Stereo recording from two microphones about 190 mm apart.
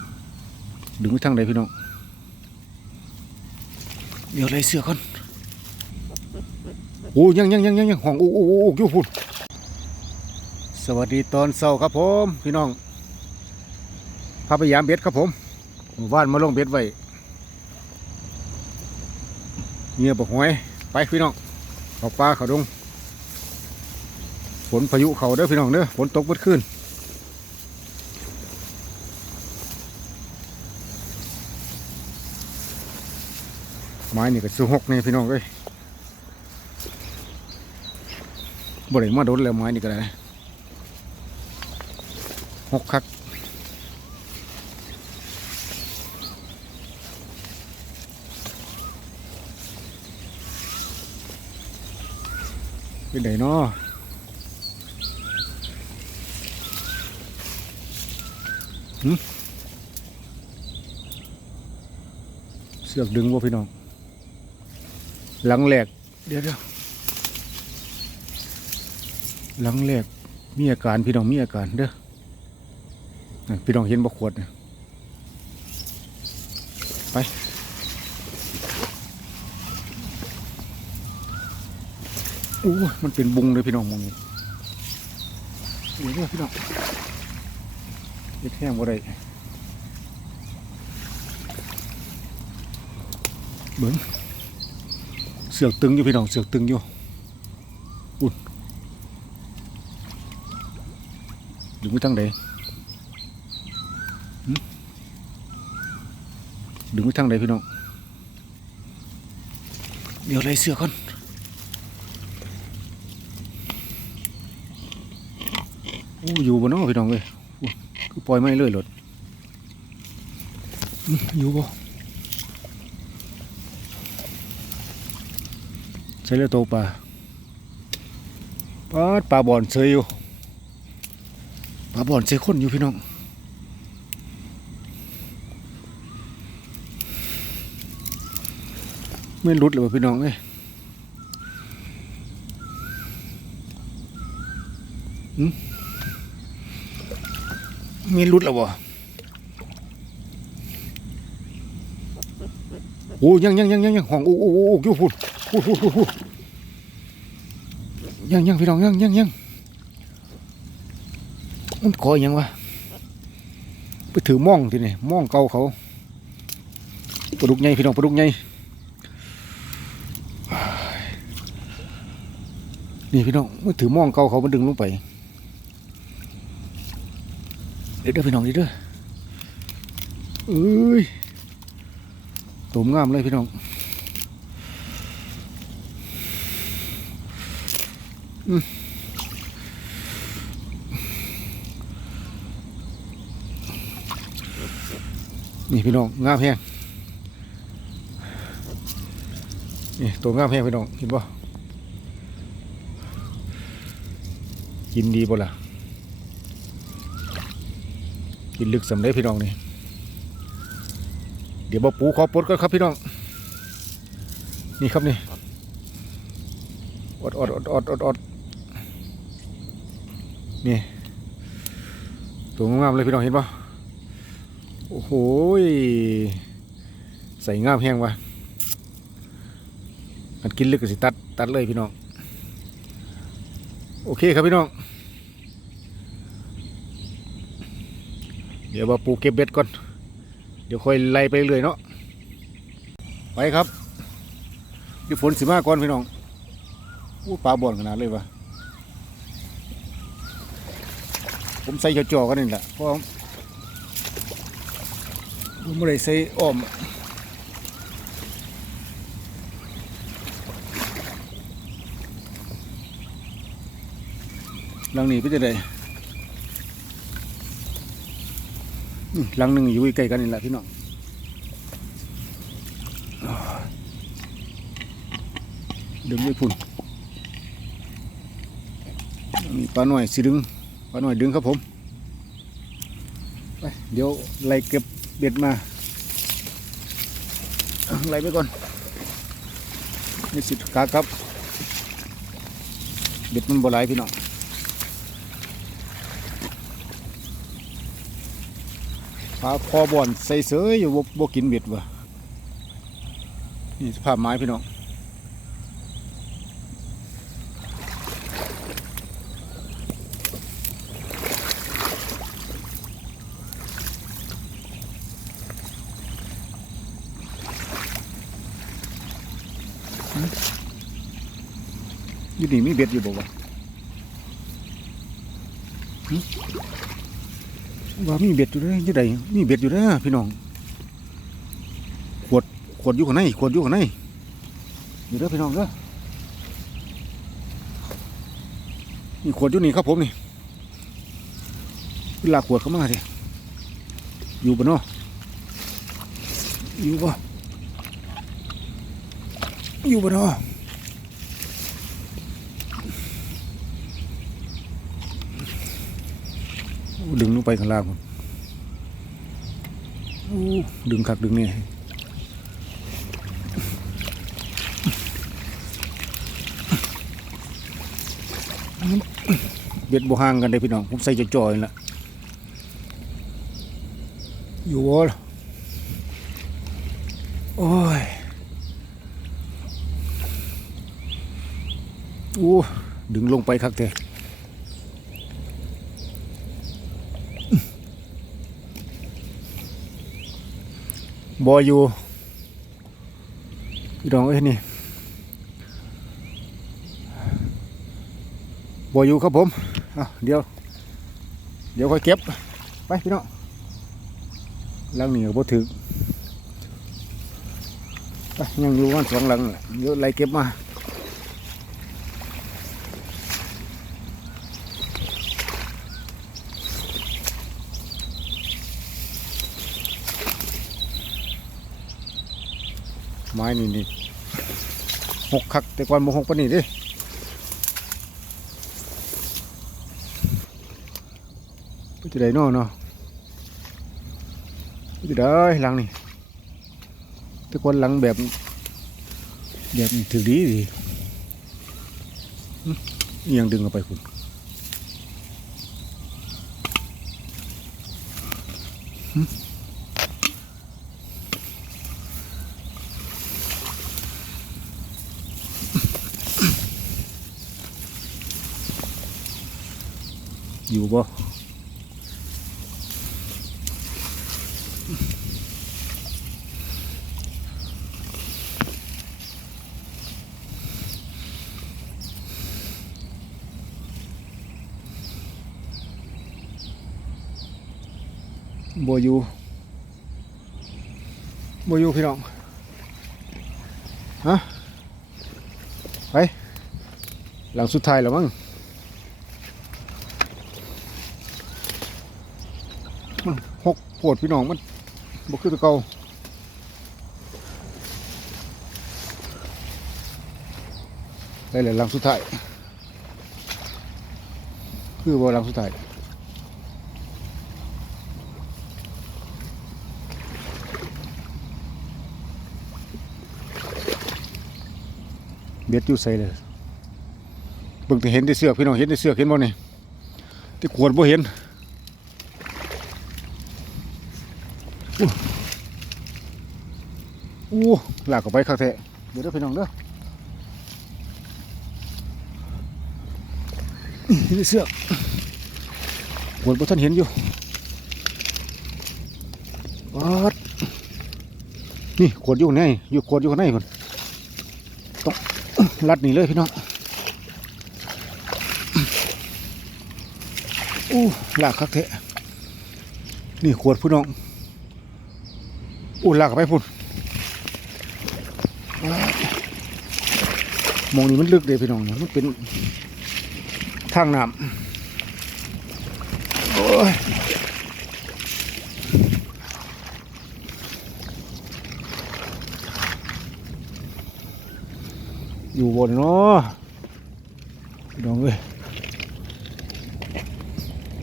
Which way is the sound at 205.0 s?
Centre (ahead or behind).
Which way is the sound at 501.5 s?
10° left (ahead or behind).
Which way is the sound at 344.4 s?
Centre (ahead or behind).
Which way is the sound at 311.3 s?
10° left (ahead or behind).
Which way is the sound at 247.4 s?
Centre (ahead or behind).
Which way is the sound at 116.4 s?
5° right (ahead or behind).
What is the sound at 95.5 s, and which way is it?
Speech, 5° right (ahead or behind).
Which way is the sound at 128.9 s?
5° left (ahead or behind).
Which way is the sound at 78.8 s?
Centre (ahead or behind).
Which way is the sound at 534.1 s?
10° left (ahead or behind).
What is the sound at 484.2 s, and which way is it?
Speech, centre (ahead or behind).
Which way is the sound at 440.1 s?
Centre (ahead or behind).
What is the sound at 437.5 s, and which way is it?
Speech, 5° right (ahead or behind).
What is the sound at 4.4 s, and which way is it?
Speech, centre (ahead or behind).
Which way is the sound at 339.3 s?
5° right (ahead or behind).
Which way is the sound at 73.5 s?
Centre (ahead or behind).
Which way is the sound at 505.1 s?
5° left (ahead or behind).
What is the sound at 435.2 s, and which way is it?
Speech, 10° left (ahead or behind).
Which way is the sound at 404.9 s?
5° left (ahead or behind).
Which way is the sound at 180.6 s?
10° right (ahead or behind).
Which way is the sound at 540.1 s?
10° left (ahead or behind).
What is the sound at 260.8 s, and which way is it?
Boat, 5° left (ahead or behind).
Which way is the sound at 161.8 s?
5° right (ahead or behind).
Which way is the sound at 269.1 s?
10° left (ahead or behind).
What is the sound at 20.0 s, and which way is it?
Speech, 5° left (ahead or behind).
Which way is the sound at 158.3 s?
5° right (ahead or behind).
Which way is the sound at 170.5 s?
10° right (ahead or behind).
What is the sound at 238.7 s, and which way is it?
Speech, 5° right (ahead or behind).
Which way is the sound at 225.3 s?
5° right (ahead or behind).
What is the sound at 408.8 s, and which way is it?
Speech, centre (ahead or behind).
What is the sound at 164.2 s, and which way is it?
Speech, 10° right (ahead or behind).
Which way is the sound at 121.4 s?
Centre (ahead or behind).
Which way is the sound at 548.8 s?
Centre (ahead or behind).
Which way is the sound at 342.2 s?
Centre (ahead or behind).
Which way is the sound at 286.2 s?
40° left (ahead or behind).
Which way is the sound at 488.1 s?
20° left (ahead or behind).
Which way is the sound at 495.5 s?
20° left (ahead or behind).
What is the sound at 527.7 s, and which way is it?
Speech, centre (ahead or behind).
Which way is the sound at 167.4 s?
10° right (ahead or behind).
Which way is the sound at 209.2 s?
Centre (ahead or behind).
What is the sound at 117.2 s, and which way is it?
Dog, 55° left (ahead or behind).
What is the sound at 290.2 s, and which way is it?
Speech, centre (ahead or behind).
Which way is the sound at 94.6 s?
60° left (ahead or behind).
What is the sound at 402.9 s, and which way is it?
Speech, 15° left (ahead or behind).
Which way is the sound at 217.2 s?
10° right (ahead or behind).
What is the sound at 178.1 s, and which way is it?
Speech, 15° right (ahead or behind).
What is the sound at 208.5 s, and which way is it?
Speech, centre (ahead or behind).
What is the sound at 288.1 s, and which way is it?
Speech, 20° left (ahead or behind).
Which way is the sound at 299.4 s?
10° left (ahead or behind).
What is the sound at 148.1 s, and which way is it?
Speech, 5° right (ahead or behind).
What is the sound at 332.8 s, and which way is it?
Speech, 5° left (ahead or behind).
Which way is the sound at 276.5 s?
30° left (ahead or behind).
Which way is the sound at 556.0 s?
Centre (ahead or behind).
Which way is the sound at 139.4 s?
5° right (ahead or behind).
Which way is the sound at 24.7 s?
5° left (ahead or behind).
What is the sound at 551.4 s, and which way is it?
Speech, 10° right (ahead or behind).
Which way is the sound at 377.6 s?
5° left (ahead or behind).